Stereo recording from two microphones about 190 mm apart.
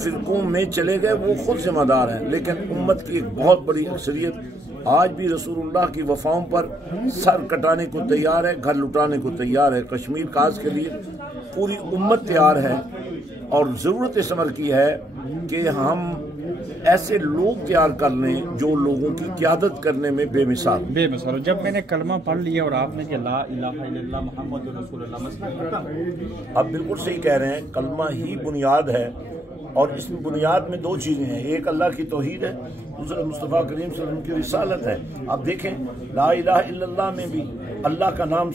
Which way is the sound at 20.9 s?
55° right (ahead or behind).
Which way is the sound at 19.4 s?
20° right (ahead or behind).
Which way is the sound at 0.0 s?
15° right (ahead or behind).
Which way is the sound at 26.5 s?
15° right (ahead or behind).